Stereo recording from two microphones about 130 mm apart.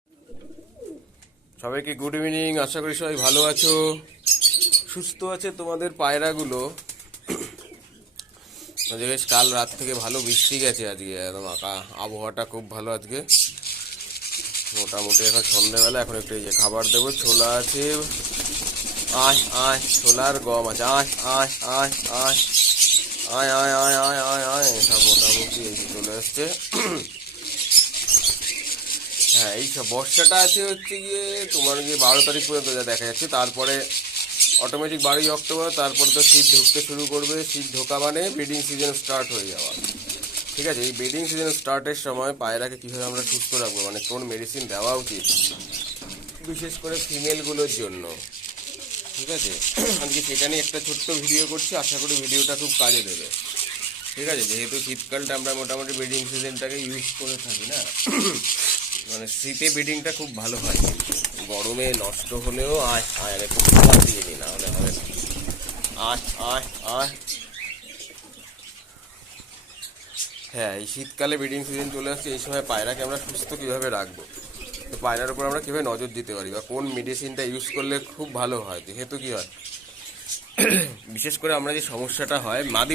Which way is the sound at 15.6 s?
10° right (ahead or behind).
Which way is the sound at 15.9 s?
Centre (ahead or behind).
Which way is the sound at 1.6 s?
15° left (ahead or behind).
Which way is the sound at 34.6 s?
15° right (ahead or behind).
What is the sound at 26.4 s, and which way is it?
Speech, 5° right (ahead or behind).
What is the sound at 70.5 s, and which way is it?
Speech, centre (ahead or behind).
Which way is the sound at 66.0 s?
Centre (ahead or behind).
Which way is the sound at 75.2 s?
Centre (ahead or behind).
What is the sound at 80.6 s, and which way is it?
Speech, 10° left (ahead or behind).